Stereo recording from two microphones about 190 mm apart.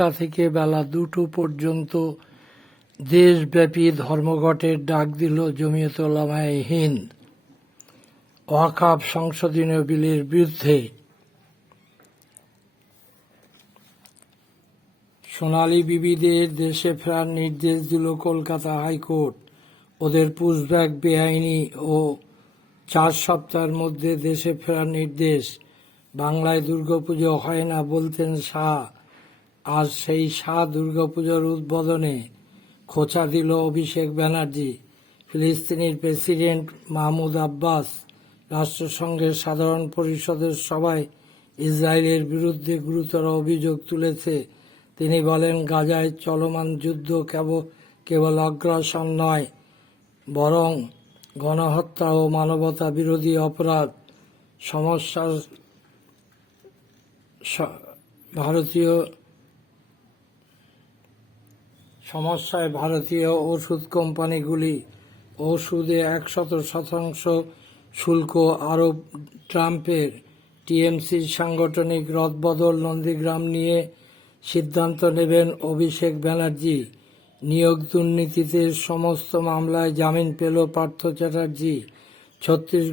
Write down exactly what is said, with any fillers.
থেকে বেলা দুটো পর্যন্ত দেশব্যাপী ধর্মঘটের ডাক দিল জমিয়ত উলামায়ে হিন্দ ওয়াকফ সংশোধনী বিলের বিরুদ্ধে। সোনালী বিবিদের দেশে ফেরার নির্দেশ দিল কলকাতা হাইকোর্ট। ওদের পুশব্যাক বেআইনি ও চার সপ্তাহের মধ্যে দেশে ফেরার নির্দেশ। বাংলায় দুর্গাপুজো হয় না বলতেন শাহ, আজ সেই শাহ দুর্গাপুজোর উদ্বোধনে খোঁচা দিল অভিষেক ব্যানার্জি। ফিলিস্তিনের প্রেসিডেন্ট মাহমুদ আব্বাস রাষ্ট্রসংঘের সাধারণ পরিষদের সভায় ইসরায়েলের বিরুদ্ধে গুরুতর অভিযোগ তুলেছে। তিনি বলেন, গাজায় চলমান যুদ্ধ কেবল কেবল আগ্রাসন নয়, বরং গণহত্যা ও মানবতা বিরোধী অপরাধ। সমস্যার ভারতীয় সমস্যায় ভারতীয় ওষুধ কোম্পানিগুলি ওষুধে একশত শতাংশ শুল্ক আরোপ ট্রাম্পের। টিএমসির সাংগঠনিক রদবদল নন্দীগ্রাম নিয়ে সিদ্ধান্ত নেবেন অভিষেক ব্যানার্জি। নিয়োগ দুর্নীতিতে সমস্ত মামলায় জামিন পেল পার্থ চ্যাটার্জি। ছত্তিশগড়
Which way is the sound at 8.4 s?
Centre (ahead or behind).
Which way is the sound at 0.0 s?
Centre (ahead or behind).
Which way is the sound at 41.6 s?
20° left (ahead or behind).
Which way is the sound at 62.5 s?
15° left (ahead or behind).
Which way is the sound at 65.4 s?
30° left (ahead or behind).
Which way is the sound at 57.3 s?
30° left (ahead or behind).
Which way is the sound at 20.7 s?
25° left (ahead or behind).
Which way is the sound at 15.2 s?
30° left (ahead or behind).